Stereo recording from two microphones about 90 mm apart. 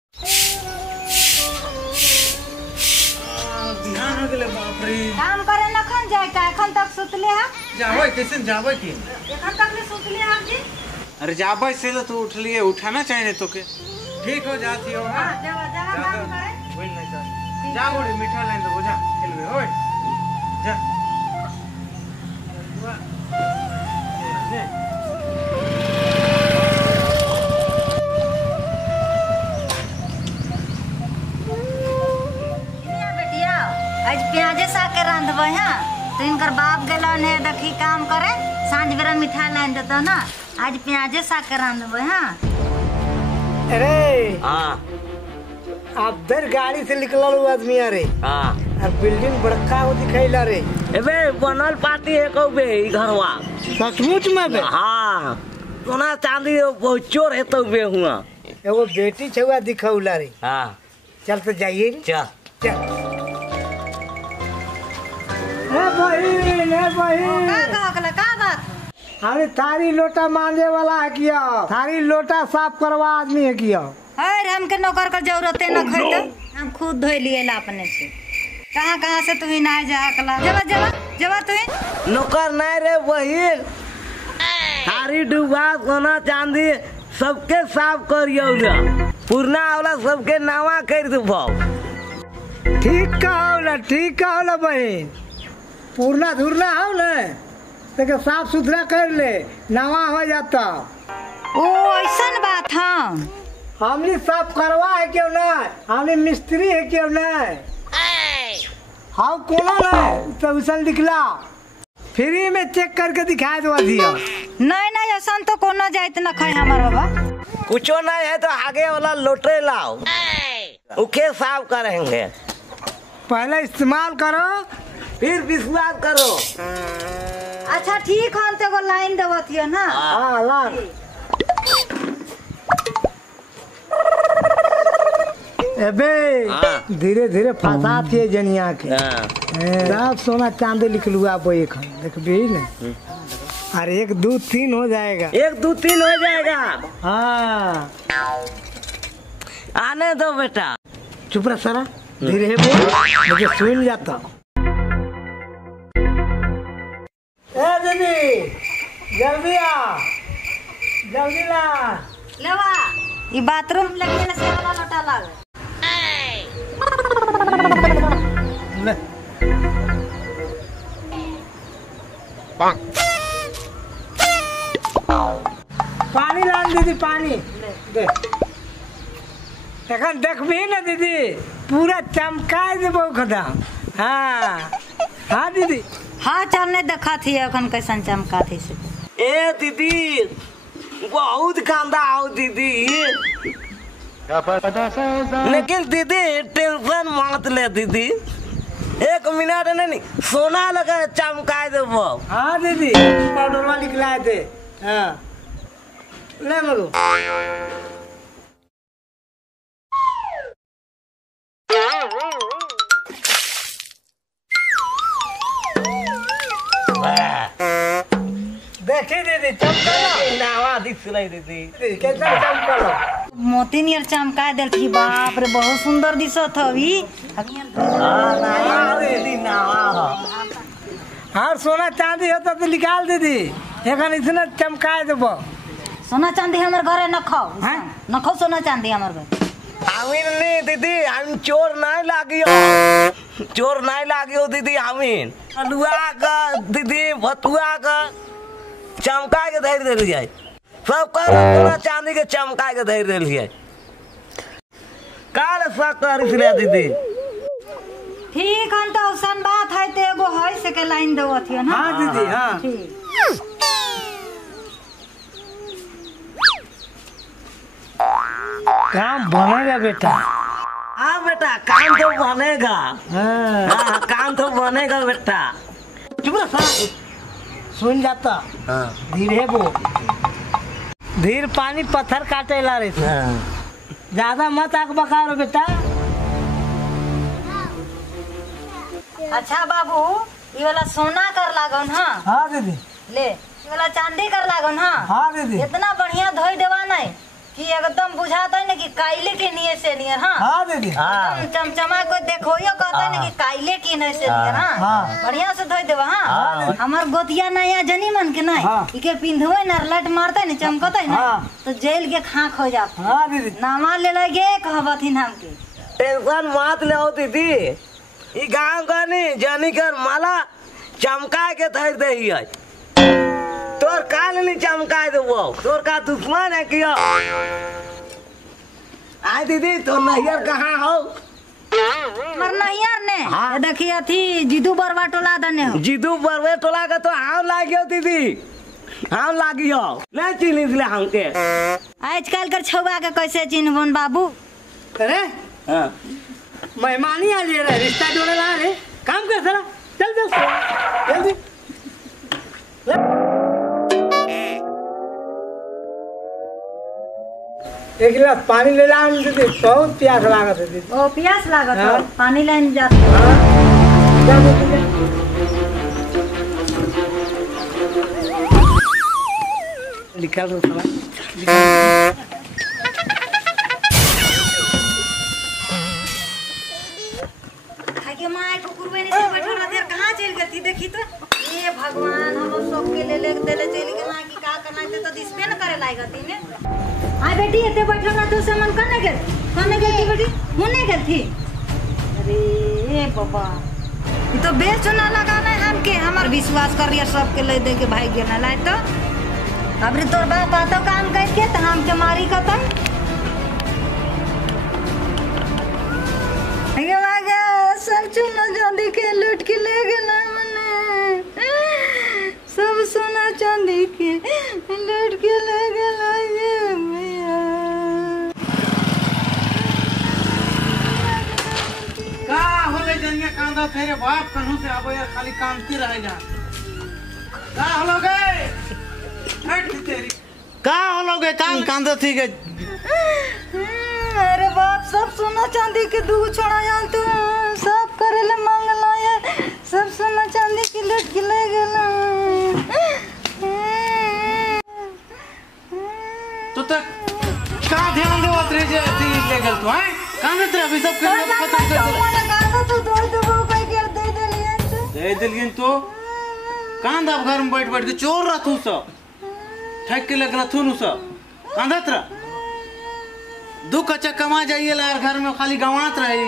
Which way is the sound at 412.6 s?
10° left (ahead or behind).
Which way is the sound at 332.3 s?
10° left (ahead or behind).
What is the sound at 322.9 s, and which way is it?
Music, centre (ahead or behind).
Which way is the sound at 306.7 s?
5° right (ahead or behind).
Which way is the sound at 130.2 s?
15° left (ahead or behind).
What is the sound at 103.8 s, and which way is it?
A man's voice, 10° left (ahead or behind).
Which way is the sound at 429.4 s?
Centre (ahead or behind).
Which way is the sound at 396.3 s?
Centre (ahead or behind).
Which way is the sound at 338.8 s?
5° left (ahead or behind).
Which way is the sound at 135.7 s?
10° left (ahead or behind).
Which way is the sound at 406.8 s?
Centre (ahead or behind).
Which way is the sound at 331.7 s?
Centre (ahead or behind).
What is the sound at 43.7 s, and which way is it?
Speech, centre (ahead or behind).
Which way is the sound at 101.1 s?
Centre (ahead or behind).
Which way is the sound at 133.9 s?
10° right (ahead or behind).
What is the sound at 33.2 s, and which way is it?
Speech, centre (ahead or behind).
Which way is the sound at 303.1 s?
10° left (ahead or behind).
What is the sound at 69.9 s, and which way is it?
Speech, 10° left (ahead or behind).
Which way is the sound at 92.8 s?
Centre (ahead or behind).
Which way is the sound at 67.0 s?
10° left (ahead or behind).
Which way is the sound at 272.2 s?
10° right (ahead or behind).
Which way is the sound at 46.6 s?
5° left (ahead or behind).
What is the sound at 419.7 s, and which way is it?
Vehicle, 55° left (ahead or behind).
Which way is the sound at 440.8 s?
10° left (ahead or behind).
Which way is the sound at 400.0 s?
Centre (ahead or behind).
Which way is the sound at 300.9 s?
20° right (ahead or behind).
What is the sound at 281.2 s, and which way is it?
Speech, 5° left (ahead or behind).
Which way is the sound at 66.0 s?
5° left (ahead or behind).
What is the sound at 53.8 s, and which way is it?
Speech, 5° left (ahead or behind).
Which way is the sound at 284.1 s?
10° left (ahead or behind).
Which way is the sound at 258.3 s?
15° left (ahead or behind).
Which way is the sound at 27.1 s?
60° right (ahead or behind).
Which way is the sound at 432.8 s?
Centre (ahead or behind).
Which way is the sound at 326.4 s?
5° right (ahead or behind).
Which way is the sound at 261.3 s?
10° left (ahead or behind).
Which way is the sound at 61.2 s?
5° left (ahead or behind).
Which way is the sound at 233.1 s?
5° left (ahead or behind).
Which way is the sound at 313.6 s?
5° right (ahead or behind).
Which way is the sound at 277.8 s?
15° left (ahead or behind).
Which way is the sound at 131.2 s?
5° right (ahead or behind).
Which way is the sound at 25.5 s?
5° left (ahead or behind).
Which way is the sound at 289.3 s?
15° left (ahead or behind).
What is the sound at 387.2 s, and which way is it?
A woman's voice, 5° left (ahead or behind).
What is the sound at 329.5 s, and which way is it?
Speech, 15° left (ahead or behind).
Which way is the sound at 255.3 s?
10° right (ahead or behind).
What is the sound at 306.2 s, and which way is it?
Speech, 15° right (ahead or behind).